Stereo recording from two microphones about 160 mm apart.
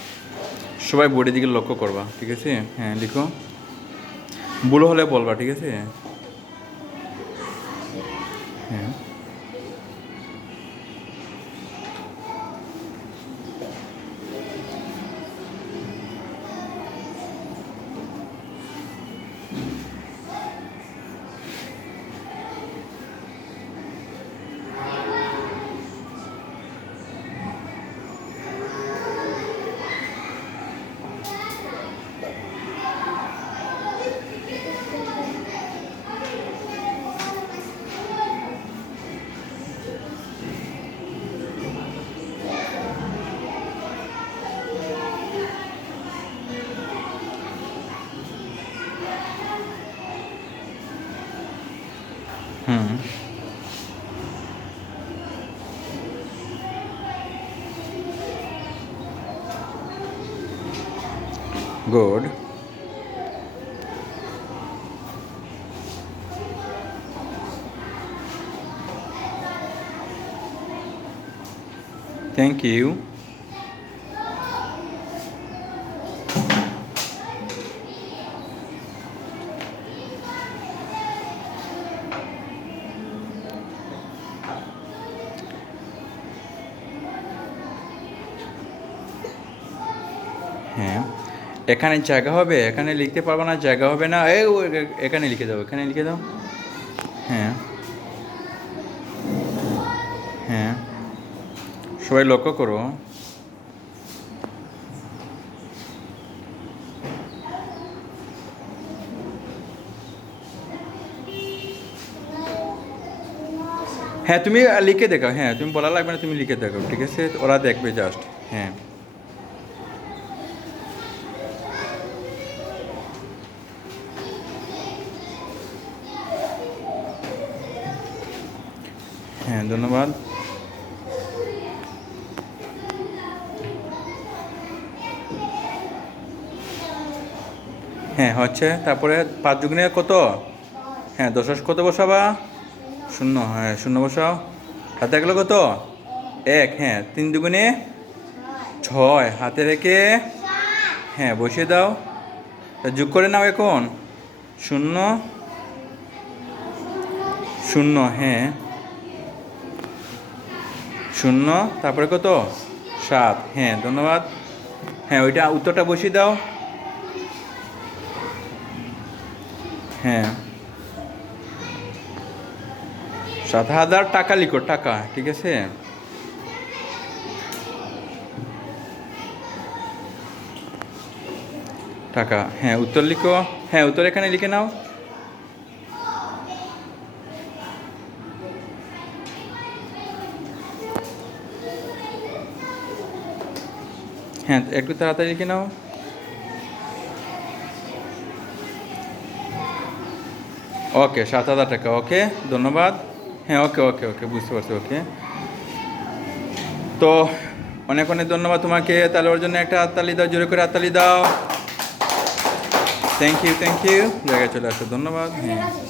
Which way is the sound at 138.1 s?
15° right (ahead or behind).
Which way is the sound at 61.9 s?
5° right (ahead or behind).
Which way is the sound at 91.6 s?
5° right (ahead or behind).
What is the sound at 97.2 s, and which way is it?
A man's voice, 5° right (ahead or behind).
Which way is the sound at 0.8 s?
10° right (ahead or behind).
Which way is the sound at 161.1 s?
10° right (ahead or behind).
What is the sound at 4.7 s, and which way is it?
Speech, 10° right (ahead or behind).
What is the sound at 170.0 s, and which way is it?
Speech, 10° right (ahead or behind).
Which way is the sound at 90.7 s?
5° right (ahead or behind).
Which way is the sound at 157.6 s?
10° right (ahead or behind).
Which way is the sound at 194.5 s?
5° right (ahead or behind).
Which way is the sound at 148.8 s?
15° right (ahead or behind).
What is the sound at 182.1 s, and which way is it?
A man's voice, 5° right (ahead or behind).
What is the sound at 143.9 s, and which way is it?
A man's voice, 15° right (ahead or behind).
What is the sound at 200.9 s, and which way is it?
A man's voice, 5° right (ahead or behind).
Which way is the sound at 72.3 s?
5° right (ahead or behind).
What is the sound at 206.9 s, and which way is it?
A man's voice, 5° right (ahead or behind).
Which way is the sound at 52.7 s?
Centre (ahead or behind).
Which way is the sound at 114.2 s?
5° right (ahead or behind).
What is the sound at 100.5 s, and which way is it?
A man's voice, 10° right (ahead or behind).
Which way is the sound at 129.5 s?
10° right (ahead or behind).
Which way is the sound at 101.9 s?
10° right (ahead or behind).